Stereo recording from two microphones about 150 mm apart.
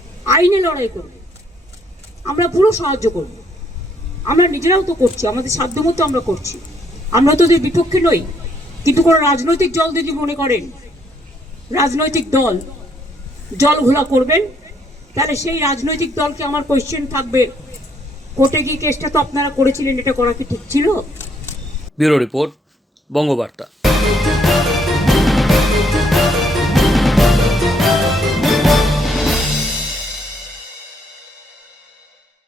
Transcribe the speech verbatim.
আইনে লড়াই করব, আমরা পুরো সাহায্য করব। আমরা নিজেরাও তো করছি, আমাদের সাধ্যমতো আমরা করছি, আমরা তো ওদের বিপক্ষে নই। কিন্তু কোনো রাজনৈতিক দল যদি মনে করেন রাজনৈতিক দল জল ঘোলা করবেন, তাহলে সেই রাজনৈতিক দলকে আমার কোয়েশ্চেন থাকবে, কোর্টে গিয়ে কেসটা তো আপনারা করেছিলেন, এটা করা কি ঠিক ছিল? Bureau report, Bangabarta.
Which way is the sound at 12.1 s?
20° right (ahead or behind).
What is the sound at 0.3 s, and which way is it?
A woman's voice, 20° right (ahead or behind).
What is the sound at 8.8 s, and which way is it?
A woman's voice, 20° right (ahead or behind).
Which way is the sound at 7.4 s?
20° right (ahead or behind).